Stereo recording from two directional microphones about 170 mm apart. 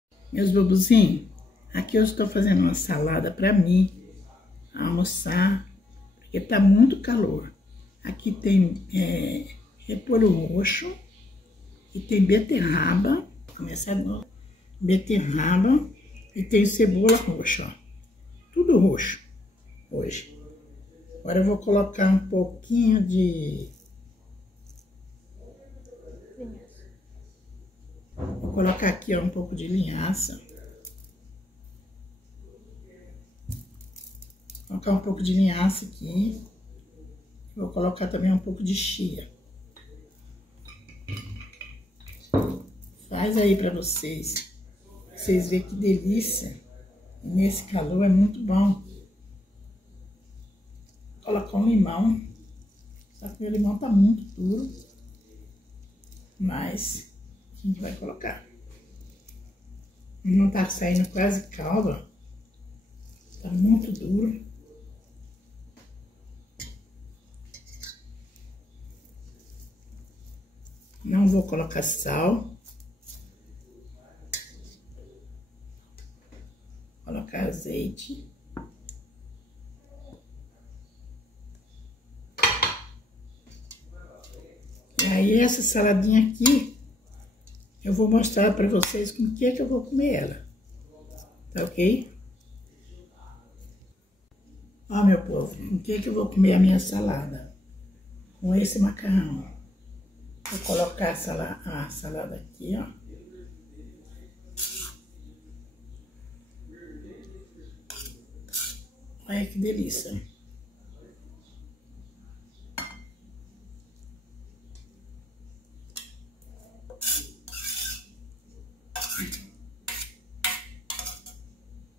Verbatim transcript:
Meus bobuzinhos, aqui eu estou fazendo uma salada para mim almoçar, porque tá muito calor. Aqui tem é, repolho roxo e tem beterraba, vou começar agora. Beterraba e tem cebola roxa, ó. Tudo roxo hoje. Agora eu vou colocar um pouquinho de... Vou colocar aqui, ó, um pouco de linhaça. Vou colocar um pouco de linhaça aqui. Vou colocar também um pouco de chia. Faz aí pra vocês. Vocês verem que delícia. E nesse calor é muito bom. Vou colocar um limão. Só que meu limão tá muito duro. Mas a gente vai colocar. Não tá saindo quase caldo. Tá muito duro. Não vou colocar sal. Vou colocar azeite. E aí essa saladinha aqui, eu vou mostrar para vocês com o que é que eu vou comer ela. Tá ok? Ó, meu povo, com o que é que eu vou comer a minha salada? Com esse macarrão. Vou colocar a salada, a salada aqui, ó. Olha que delícia.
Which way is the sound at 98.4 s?
20° left (ahead or behind).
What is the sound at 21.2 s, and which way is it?
Speech, 45° left (ahead or behind).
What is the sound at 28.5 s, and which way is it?
Speech, 55° left (ahead or behind).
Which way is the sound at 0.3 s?
70° left (ahead or behind).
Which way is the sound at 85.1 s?
50° left (ahead or behind).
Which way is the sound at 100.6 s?
15° left (ahead or behind).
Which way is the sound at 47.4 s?
35° left (ahead or behind).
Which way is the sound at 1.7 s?
60° left (ahead or behind).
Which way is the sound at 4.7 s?
65° left (ahead or behind).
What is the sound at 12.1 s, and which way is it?
Speech, 70° left (ahead or behind).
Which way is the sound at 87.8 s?
45° left (ahead or behind).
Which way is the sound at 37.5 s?
35° left (ahead or behind).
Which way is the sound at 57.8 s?
55° left (ahead or behind).